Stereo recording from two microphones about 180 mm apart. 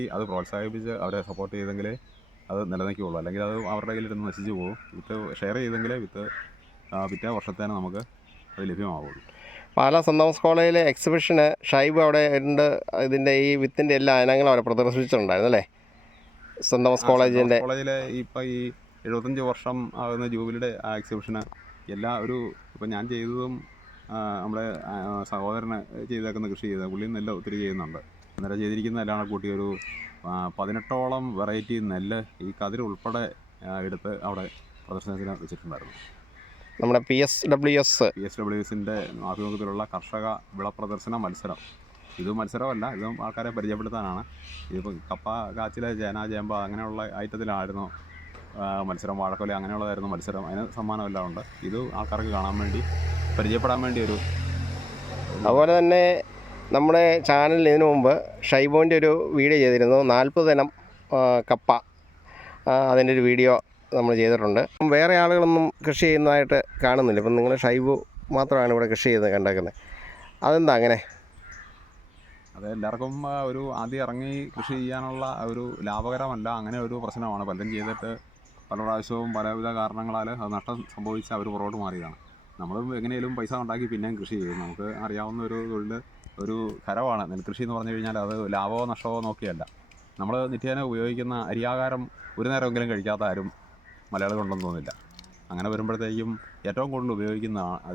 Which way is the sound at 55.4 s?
10° right (ahead or behind).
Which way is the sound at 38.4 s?
20° right (ahead or behind).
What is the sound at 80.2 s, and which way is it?
Speech, 25° right (ahead or behind).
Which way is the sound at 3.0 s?
15° right (ahead or behind).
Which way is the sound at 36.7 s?
10° right (ahead or behind).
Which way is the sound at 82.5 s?
10° right (ahead or behind).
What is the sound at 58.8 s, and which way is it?
Speech, 10° right (ahead or behind).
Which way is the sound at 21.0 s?
20° right (ahead or behind).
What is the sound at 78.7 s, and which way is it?
Speech, 5° right (ahead or behind).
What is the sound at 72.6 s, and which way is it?
Speech, centre (ahead or behind).